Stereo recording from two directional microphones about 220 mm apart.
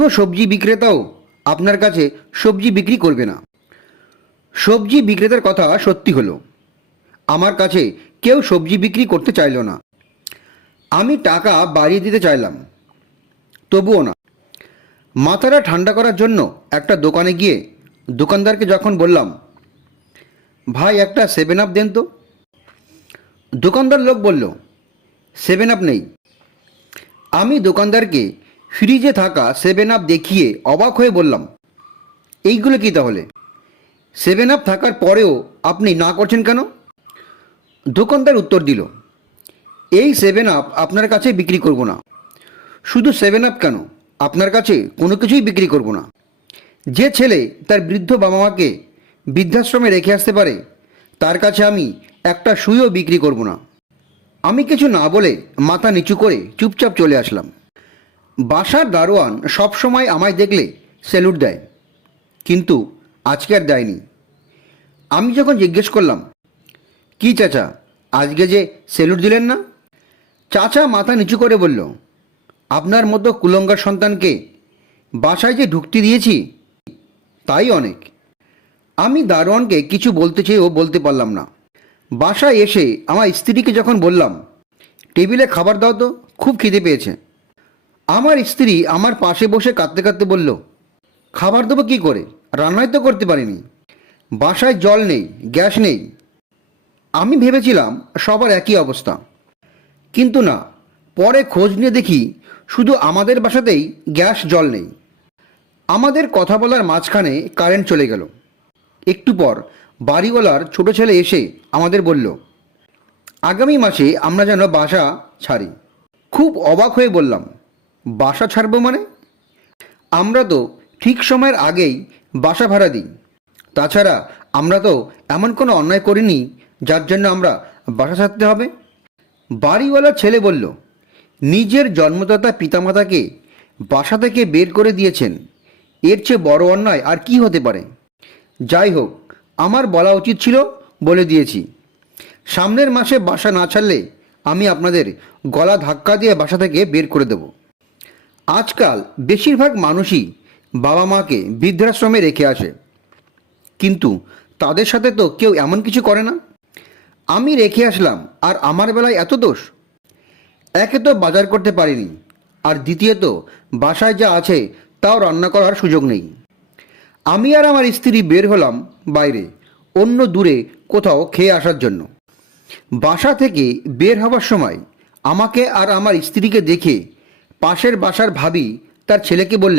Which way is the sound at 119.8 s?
40° right (ahead or behind).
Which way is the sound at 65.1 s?
40° right (ahead or behind).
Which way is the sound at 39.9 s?
40° right (ahead or behind).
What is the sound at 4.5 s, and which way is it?
Speech, 45° right (ahead or behind).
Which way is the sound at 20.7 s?
40° right (ahead or behind).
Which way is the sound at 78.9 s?
40° right (ahead or behind).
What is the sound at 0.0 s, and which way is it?
Speech, 45° right (ahead or behind).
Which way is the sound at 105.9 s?
40° right (ahead or behind).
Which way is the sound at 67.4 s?
45° right (ahead or behind).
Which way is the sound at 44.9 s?
40° right (ahead or behind).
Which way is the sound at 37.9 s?
45° right (ahead or behind).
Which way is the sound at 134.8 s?
45° right (ahead or behind).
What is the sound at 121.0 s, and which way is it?
Speech, 45° right (ahead or behind).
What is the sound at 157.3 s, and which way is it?
A man's voice, 40° right (ahead or behind).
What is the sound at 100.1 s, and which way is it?
A man's voice, 40° right (ahead or behind).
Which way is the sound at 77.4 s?
40° right (ahead or behind).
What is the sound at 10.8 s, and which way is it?
Speech, 40° right (ahead or behind).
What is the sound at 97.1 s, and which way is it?
A man's voice, 40° right (ahead or behind).